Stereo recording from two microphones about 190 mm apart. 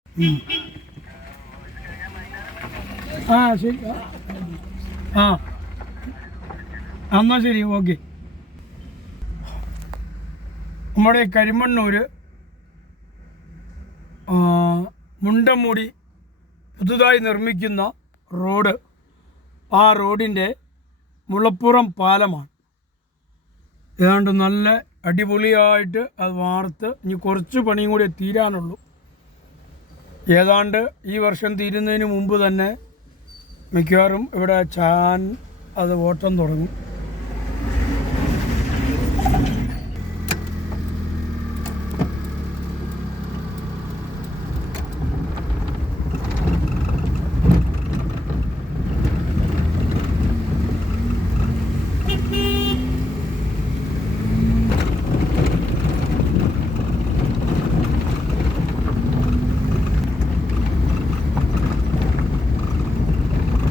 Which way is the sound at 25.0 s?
55° left (ahead or behind).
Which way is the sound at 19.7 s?
30° left (ahead or behind).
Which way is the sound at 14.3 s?
55° left (ahead or behind).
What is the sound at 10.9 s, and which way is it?
Speech, 50° left (ahead or behind).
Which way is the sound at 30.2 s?
45° left (ahead or behind).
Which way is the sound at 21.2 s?
30° left (ahead or behind).